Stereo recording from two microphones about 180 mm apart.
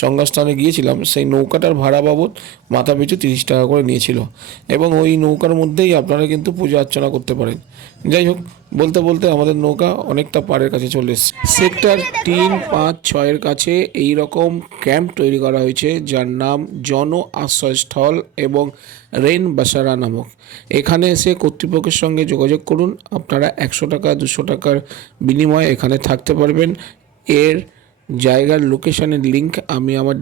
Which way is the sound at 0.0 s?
55° right (ahead or behind).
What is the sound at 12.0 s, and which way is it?
Speech, 10° right (ahead or behind).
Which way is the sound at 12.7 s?
50° right (ahead or behind).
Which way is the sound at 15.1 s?
50° right (ahead or behind).